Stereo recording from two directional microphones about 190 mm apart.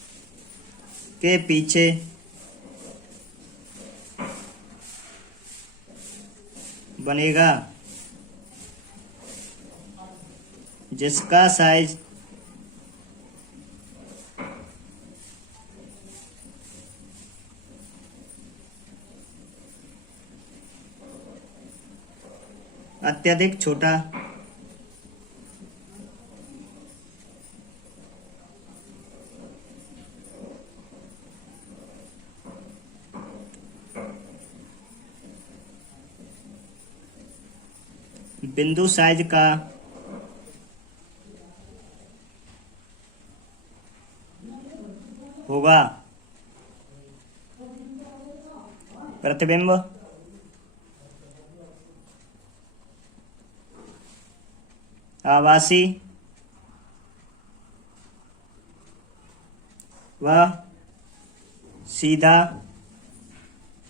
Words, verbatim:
के पीछे बनेगा जिसका साइज अत्यधिक छोटा बिंदु साइज का होगा प्रतिबिंब आभासी व सीधा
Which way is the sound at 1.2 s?
40° right (ahead or behind).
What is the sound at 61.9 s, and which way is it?
Speech, 35° right (ahead or behind).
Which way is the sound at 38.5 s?
45° right (ahead or behind).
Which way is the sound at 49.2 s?
35° right (ahead or behind).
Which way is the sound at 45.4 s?
40° right (ahead or behind).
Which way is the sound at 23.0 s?
50° right (ahead or behind).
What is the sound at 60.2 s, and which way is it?
Speech, 45° right (ahead or behind).